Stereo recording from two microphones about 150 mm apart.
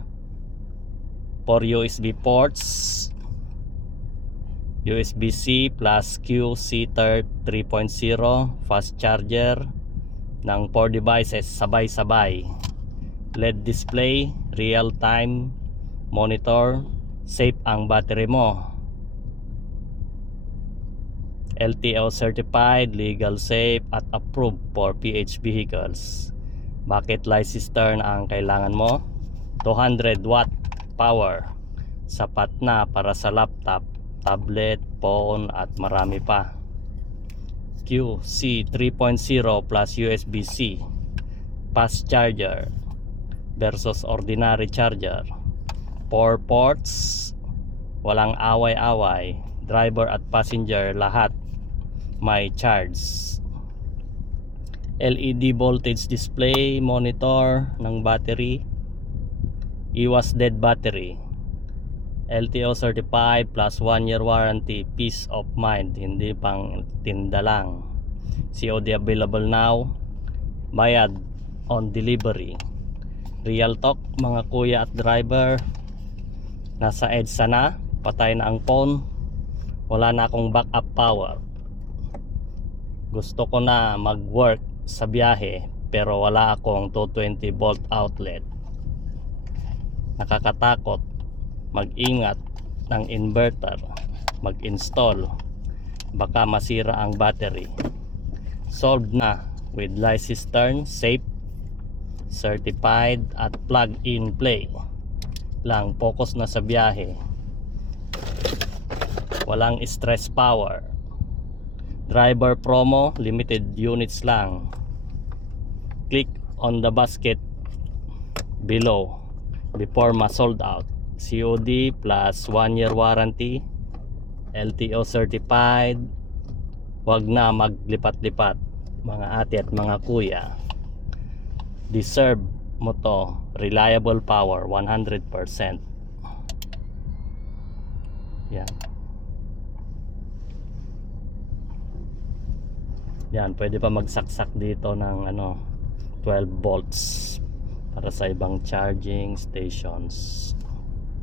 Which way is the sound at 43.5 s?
45° left (ahead or behind).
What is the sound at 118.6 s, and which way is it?
Speech, 55° left (ahead or behind).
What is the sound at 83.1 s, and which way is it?
Speech, 40° left (ahead or behind).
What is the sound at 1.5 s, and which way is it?
Speech, 40° left (ahead or behind).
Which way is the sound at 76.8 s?
50° left (ahead or behind).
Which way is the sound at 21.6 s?
45° left (ahead or behind).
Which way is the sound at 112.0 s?
45° left (ahead or behind).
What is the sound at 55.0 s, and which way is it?
Speech, 40° left (ahead or behind).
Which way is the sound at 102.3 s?
45° left (ahead or behind).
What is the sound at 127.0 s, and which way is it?
Speech, 45° left (ahead or behind).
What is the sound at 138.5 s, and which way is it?
Speech, 55° left (ahead or behind).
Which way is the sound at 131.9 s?
50° left (ahead or behind).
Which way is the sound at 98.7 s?
50° left (ahead or behind).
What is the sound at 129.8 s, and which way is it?
Speech, 40° left (ahead or behind).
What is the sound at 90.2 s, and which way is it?
Speech, 45° left (ahead or behind).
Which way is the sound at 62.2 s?
45° left (ahead or behind).